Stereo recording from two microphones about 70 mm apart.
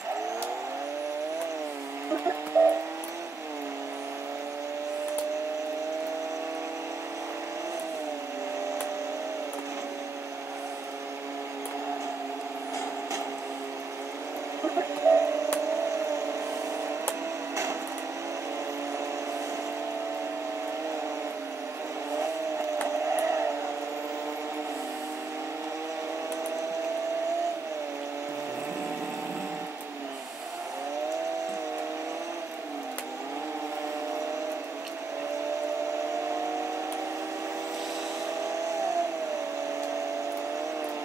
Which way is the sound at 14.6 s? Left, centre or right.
Right.